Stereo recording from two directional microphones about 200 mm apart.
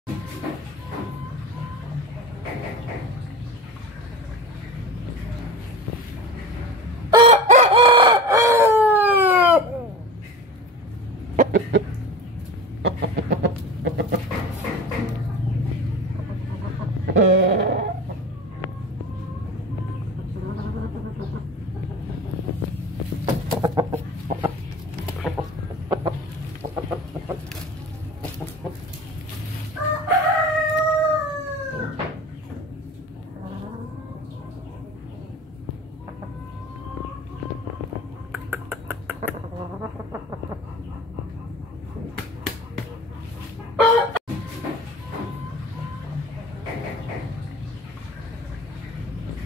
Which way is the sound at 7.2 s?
35° right (ahead or behind).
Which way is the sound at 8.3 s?
15° right (ahead or behind).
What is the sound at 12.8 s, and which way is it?
Chicken, 65° right (ahead or behind).